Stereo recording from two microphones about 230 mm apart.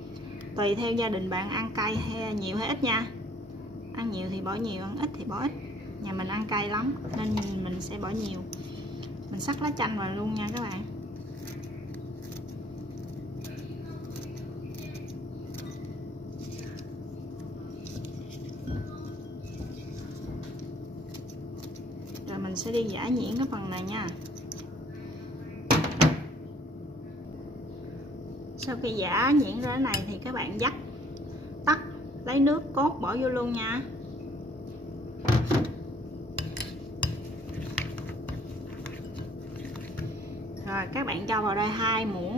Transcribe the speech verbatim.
Tùy theo gia đình bạn ăn cay hay nhiều hay ít nha. Ăn nhiều thì bỏ nhiều, ăn ít thì bỏ ít. Nhà mình ăn cay lắm nên mình sẽ bỏ nhiều. Mình sắc lá chanh vào luôn nha các bạn. Rồi mình sẽ đi giã nhuyễn cái phần này nha. Sau khi giã nhuyễn ra cái này thì các bạn vắt tắt, lấy nước cốt bỏ vô luôn nha. Rồi các bạn cho vào đây hai muỗng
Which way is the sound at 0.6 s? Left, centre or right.
Centre.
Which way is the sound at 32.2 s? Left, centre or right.
Centre.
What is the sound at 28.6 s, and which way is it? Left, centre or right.
Speech, centre.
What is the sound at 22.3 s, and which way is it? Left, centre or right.
A woman's voice, centre.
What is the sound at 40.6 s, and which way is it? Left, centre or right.
A woman's voice, centre.